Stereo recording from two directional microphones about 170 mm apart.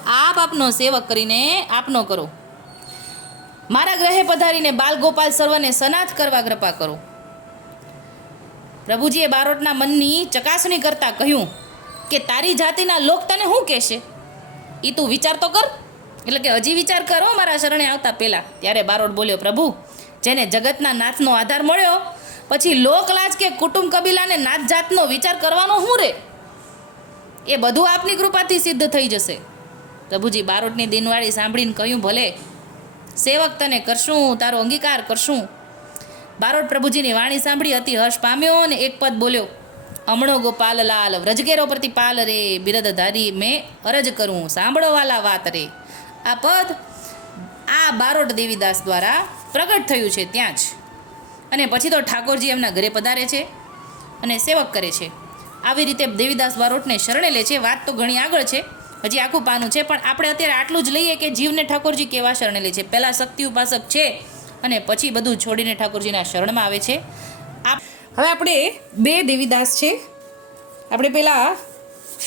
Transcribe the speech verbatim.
આપ આપનો સેવક કરીને આપનો કરો. મારા ગ્રહે પધારીને બાલગોપાલ સર્વને સનાથ કરવા કૃપા કરો. પ્રભુજીએ બારોટના મનની ચકાસણી કરતાં કહ્યું કે તારી જાતિના લોક તને શું કહેશે એ તું વિચાર તો કર. એટલે કે હજી વિચાર કરો મારા શરણે આવતા પહેલાં. ત્યારે બારોટ બોલ્યો, પ્રભુ, જેને જગતના નાથનો આધાર મળ્યો પછી લોકલાજ કે કુટુંબ કબીલાને નાત જાતનો વિચાર કરવાનો શું રે? એ બધું આપની કૃપાથી સિદ્ધ થઈ જશે. પ્રભુજી બારોટની દિનવાળી સાંભળીને કહ્યું, ભલે સેવક તને કરશું, તારો અંગીકાર કરશું. બારોટ પ્રભુજીની વાણી સાંભળી અતિ હર્ષ પામ્યો અને એક પદ બોલ્યો, અમણો ગોપાલલાલ વ્રજગેરો પ્રતિપાલ રે, બિરદધારી મેં અરજ કરું, સાંભળો વાલા વાત રે. આ પદ આ બારોટ દેવીદાસ દ્વારા પ્રગટ થયું છે ત્યાં જ. અને પછી તો ઠાકોરજી એમના ઘરે પધારે છે અને સેવક કરે છે. આવી રીતે દેવીદાસ બારોટને શરણે લે છે. વાત તો ઘણી આગળ છે, હજી આખું પાનું છે, પણ આપણે અત્યારે આટલું જ લઈએ કે જીવને ઠાકોરજી કેવા શરણે લે છે. પહેલાં શક્તિ ઉપાસક છે અને પછી બધું છોડીને ઠાકોરજીના શરણમાં આવે છે. હવે આપણે બે દેવીદાસ છે. આપણે પહેલાં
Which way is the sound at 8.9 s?
45° right (ahead or behind).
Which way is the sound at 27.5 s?
45° right (ahead or behind).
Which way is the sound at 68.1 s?
25° right (ahead or behind).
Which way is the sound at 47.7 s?
55° right (ahead or behind).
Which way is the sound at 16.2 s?
50° right (ahead or behind).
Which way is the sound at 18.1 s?
55° right (ahead or behind).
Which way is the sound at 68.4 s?
40° right (ahead or behind).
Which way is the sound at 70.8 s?
35° right (ahead or behind).